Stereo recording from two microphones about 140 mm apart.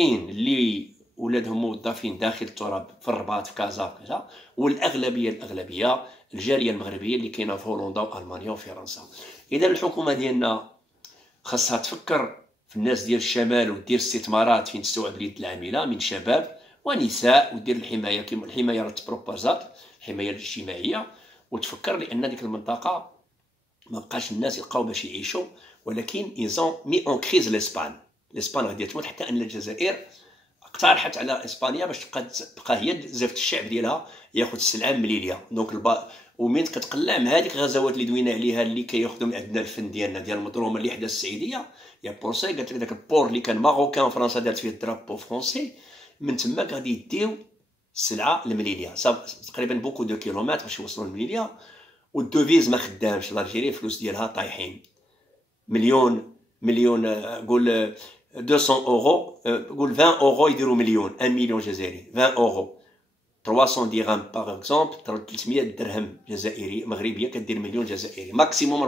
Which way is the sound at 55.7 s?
5° left (ahead or behind).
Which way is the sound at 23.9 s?
5° left (ahead or behind).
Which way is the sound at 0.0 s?
Centre (ahead or behind).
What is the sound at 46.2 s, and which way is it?
Speech, 5° left (ahead or behind).